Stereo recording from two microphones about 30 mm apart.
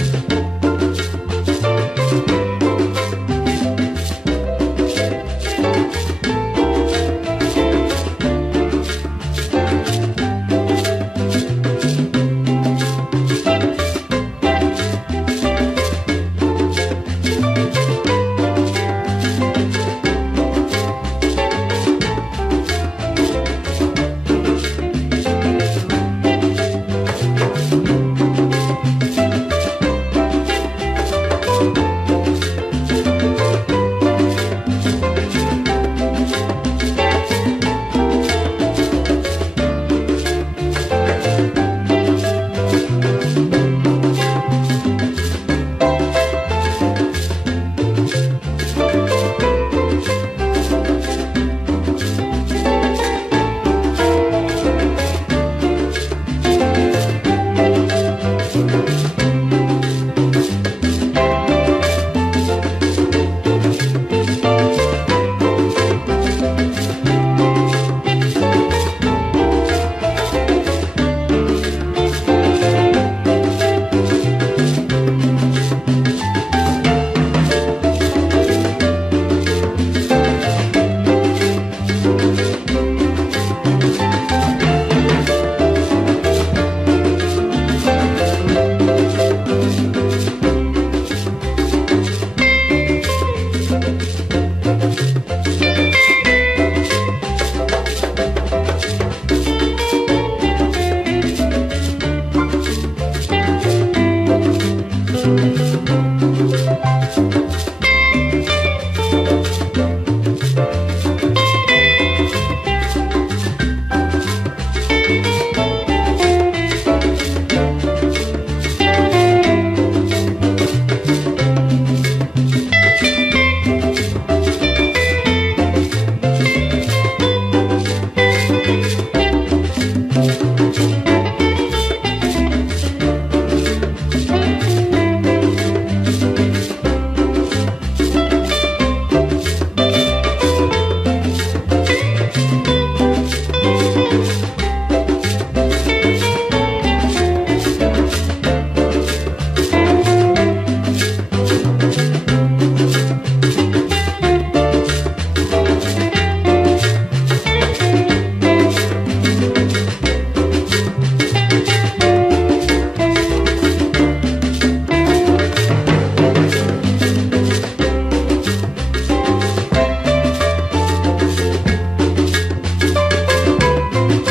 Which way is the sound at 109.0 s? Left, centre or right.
Right.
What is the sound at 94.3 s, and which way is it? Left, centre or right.
Music, right.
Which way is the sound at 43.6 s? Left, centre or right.
Right.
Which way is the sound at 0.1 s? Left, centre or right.
Right.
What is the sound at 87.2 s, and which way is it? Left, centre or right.
Music, right.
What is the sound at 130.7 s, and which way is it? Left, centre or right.
Music, right.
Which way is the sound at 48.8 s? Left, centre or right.
Right.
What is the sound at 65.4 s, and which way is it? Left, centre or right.
Music, right.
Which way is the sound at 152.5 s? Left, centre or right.
Right.